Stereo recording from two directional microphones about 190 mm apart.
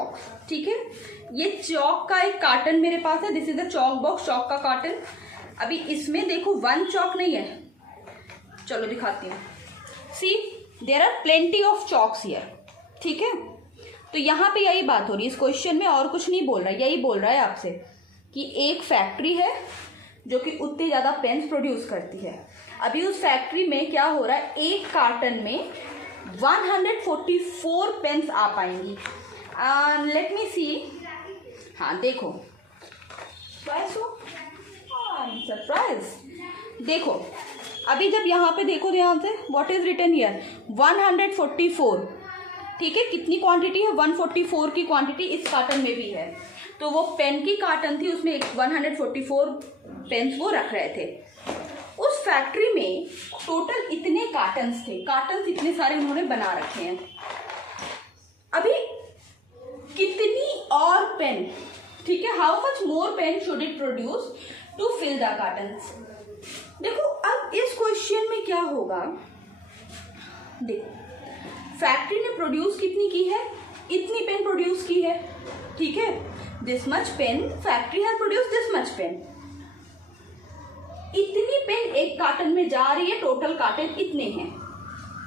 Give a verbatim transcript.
ठीक है, ये चौक का एक कार्टन मेरे पास है, this is the Chowk box, चौक का कार्टन। अभी इसमें देखो वन चौक नहीं है, चलो दिखाती हूँ। सी there are plenty of chalks here, ठीक है। तो यहाँ पे यही बात हो रही है इस क्वेश्चन में, और कुछ नहीं बोल रहा है, यही बोल रहा है आपसे कि एक फैक्ट्री है जो कि उतने ज़्यादा पेन्स प्रोड्यूस करती है। अभी उस फैक्ट्री में क्या हो रहा है, एक कार्टन में एक सौ चौवालीस पेन्स आ पाएंगी। लेट मी सी, हाँ देखो सरप्राइज, देखो अभी जब यहाँ पे देखो ध्यान से, व्हाट इज रिटन हियर, एक सौ चौवालीस, ठीक है। कितनी क्वांटिटी है, एक सौ चौवालीस की क्वांटिटी इस कार्टन में भी है। तो वो पेन की कार्टन थी, उसमें एक एक सौ चौवालीस पेन्स वो रख रहे थे। उस फैक्ट्री में टोटल इतने कार्टन्स थे, कार्टन्स इतने सारे उन्होंने बना रखे हैं। अभी कितनी और पेन, ठीक है, how much more pen should it produce two fill the cottons. देखो अब इस क्वेश्चन में क्या होगा, देखो फैक्ट्री ने प्रोड्यूस कितनी की है, इतनी पेन प्रोड्यूस की है, ठीक है, this much pain factory has produce this much pain. इतनी पेन एक कार्टन में जा रही है, टोटल कार्टन इतने हैं।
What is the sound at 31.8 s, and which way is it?
Child singing, 20° left (ahead or behind).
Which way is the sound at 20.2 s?
15° left (ahead or behind).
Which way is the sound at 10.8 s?
35° left (ahead or behind).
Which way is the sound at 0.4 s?
Centre (ahead or behind).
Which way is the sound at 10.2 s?
25° left (ahead or behind).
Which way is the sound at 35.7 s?
20° left (ahead or behind).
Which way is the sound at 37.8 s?
30° left (ahead or behind).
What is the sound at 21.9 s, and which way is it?
A woman's voice, 15° left (ahead or behind).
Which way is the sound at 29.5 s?
20° left (ahead or behind).